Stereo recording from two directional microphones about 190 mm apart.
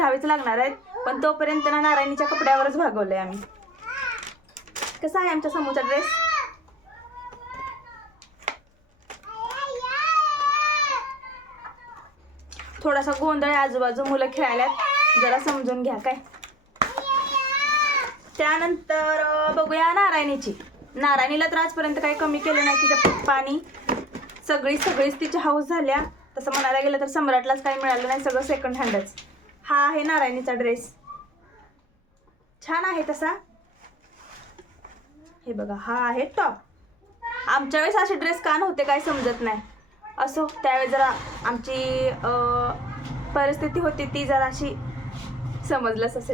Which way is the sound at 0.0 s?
10° right (ahead or behind).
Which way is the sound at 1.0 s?
Centre (ahead or behind).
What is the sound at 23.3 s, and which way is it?
Speech, 5° right (ahead or behind).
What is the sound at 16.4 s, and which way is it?
Hands, 30° right (ahead or behind).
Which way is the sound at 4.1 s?
40° right (ahead or behind).